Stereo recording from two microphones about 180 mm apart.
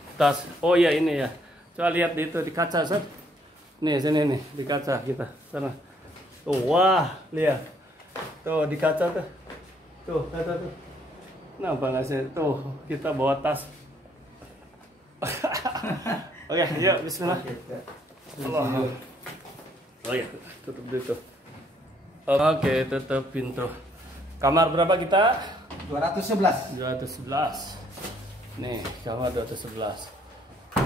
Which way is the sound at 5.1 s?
10° right (ahead or behind).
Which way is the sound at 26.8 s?
20° right (ahead or behind).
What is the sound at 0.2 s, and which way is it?
A man's voice, 5° right (ahead or behind).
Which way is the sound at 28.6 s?
25° right (ahead or behind).